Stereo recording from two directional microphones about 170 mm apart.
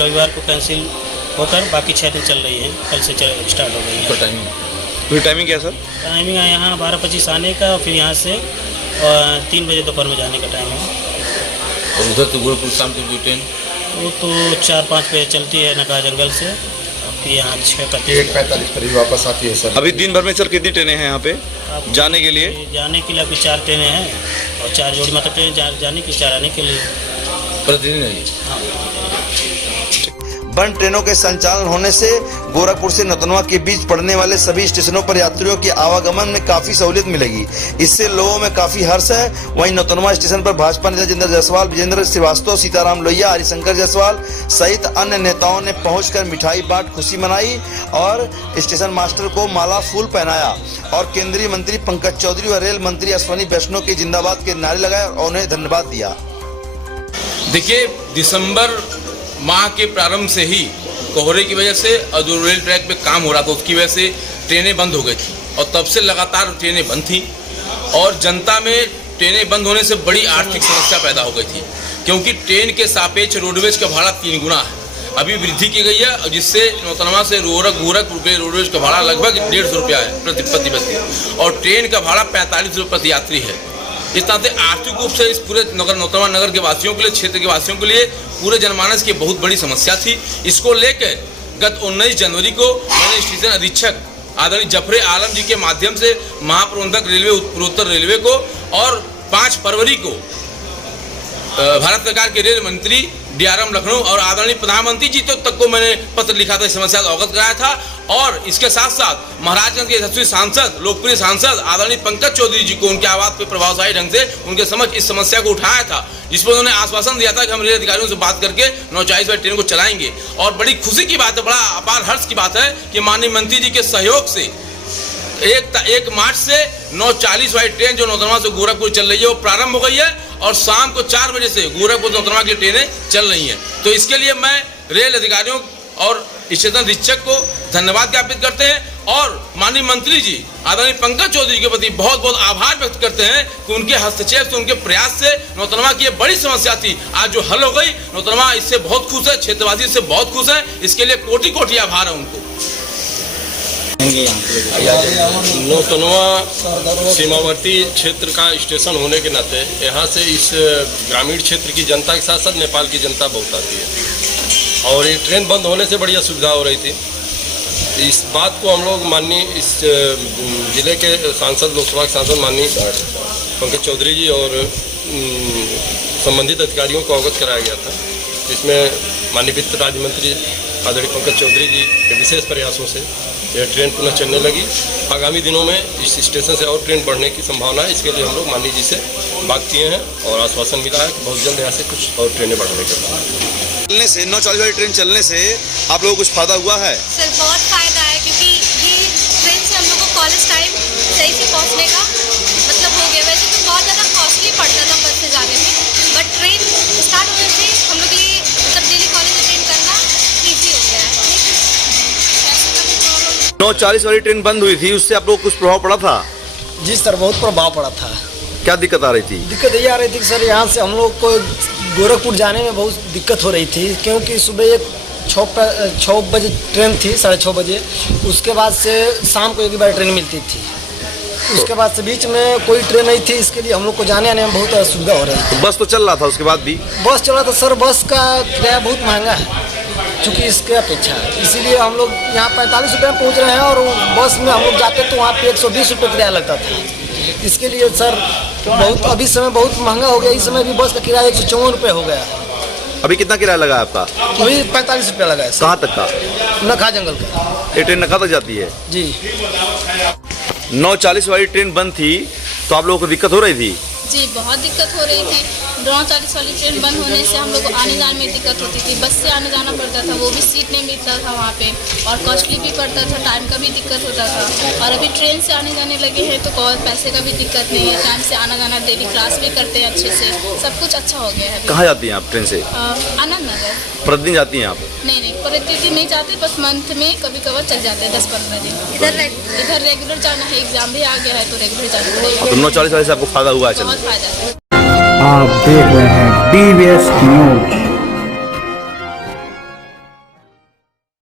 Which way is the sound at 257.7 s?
Centre (ahead or behind).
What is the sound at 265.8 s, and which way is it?
Speech, 30° right (ahead or behind).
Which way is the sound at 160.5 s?
Centre (ahead or behind).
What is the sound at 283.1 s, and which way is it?
A woman's voice, 25° right (ahead or behind).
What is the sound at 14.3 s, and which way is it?
Speech, 10° right (ahead or behind).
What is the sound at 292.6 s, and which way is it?
Speech, 5° right (ahead or behind).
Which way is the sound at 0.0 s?
15° right (ahead or behind).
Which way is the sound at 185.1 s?
10° right (ahead or behind).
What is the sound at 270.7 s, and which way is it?
Speech, 25° right (ahead or behind).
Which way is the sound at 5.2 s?
5° right (ahead or behind).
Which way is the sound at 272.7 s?
25° right (ahead or behind).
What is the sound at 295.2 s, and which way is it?
Speech, centre (ahead or behind).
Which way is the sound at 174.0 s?
5° right (ahead or behind).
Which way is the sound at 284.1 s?
10° right (ahead or behind).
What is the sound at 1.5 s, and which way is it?
Speech, 15° right (ahead or behind).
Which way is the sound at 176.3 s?
5° right (ahead or behind).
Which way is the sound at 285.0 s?
25° right (ahead or behind).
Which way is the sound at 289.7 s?
30° right (ahead or behind).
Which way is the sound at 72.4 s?
Centre (ahead or behind).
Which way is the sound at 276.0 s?
30° right (ahead or behind).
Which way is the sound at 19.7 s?
10° right (ahead or behind).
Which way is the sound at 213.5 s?
10° right (ahead or behind).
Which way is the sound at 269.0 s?
30° right (ahead or behind).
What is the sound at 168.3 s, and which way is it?
A man's voice, 5° right (ahead or behind).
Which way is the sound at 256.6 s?
10° right (ahead or behind).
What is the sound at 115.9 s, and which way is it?
A man's voice, centre (ahead or behind).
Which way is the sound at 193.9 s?
15° left (ahead or behind).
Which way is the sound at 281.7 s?
5° right (ahead or behind).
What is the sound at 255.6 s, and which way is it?
A man's voice, centre (ahead or behind).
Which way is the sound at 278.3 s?
25° right (ahead or behind).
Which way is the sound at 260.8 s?
5° right (ahead or behind).